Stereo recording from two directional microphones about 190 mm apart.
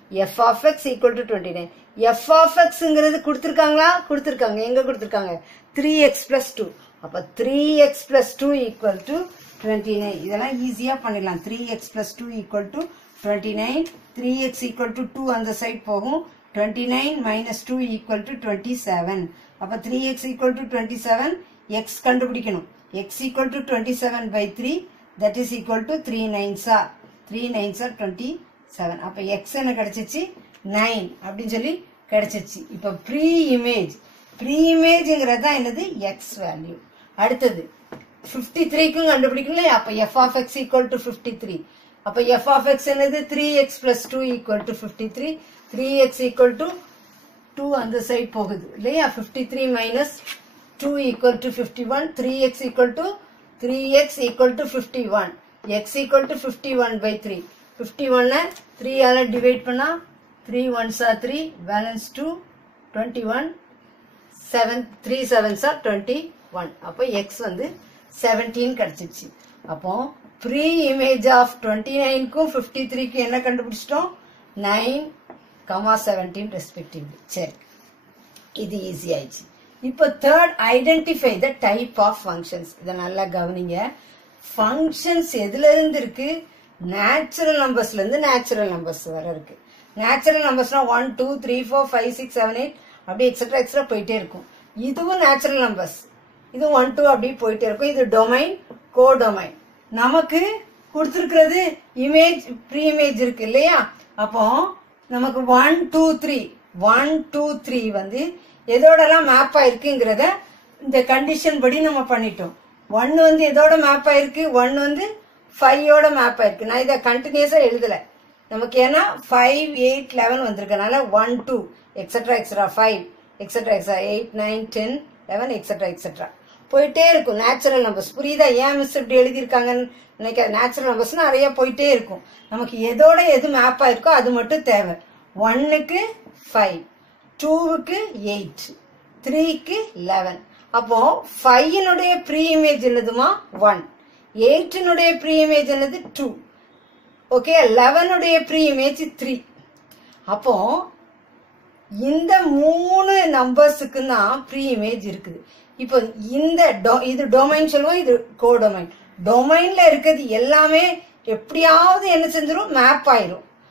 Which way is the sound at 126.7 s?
25° right (ahead or behind).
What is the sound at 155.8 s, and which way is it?
Speech, 20° right (ahead or behind).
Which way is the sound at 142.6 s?
20° right (ahead or behind).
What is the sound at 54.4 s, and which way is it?
A woman's voice, 15° right (ahead or behind).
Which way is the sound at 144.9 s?
20° right (ahead or behind).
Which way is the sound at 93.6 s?
20° right (ahead or behind).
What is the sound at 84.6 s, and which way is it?
Female singing, 15° right (ahead or behind).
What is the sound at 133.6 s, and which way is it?
A woman's voice, 25° right (ahead or behind).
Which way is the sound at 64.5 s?
5° right (ahead or behind).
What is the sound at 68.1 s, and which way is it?
A woman's voice, 20° right (ahead or behind).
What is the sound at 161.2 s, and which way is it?
Speech, 20° right (ahead or behind).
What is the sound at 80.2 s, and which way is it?
Female singing, 15° right (ahead or behind).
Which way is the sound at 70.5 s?
15° right (ahead or behind).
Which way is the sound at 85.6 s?
25° right (ahead or behind).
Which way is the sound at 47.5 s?
10° right (ahead or behind).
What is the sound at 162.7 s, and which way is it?
Speech, 25° right (ahead or behind).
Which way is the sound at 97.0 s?
15° right (ahead or behind).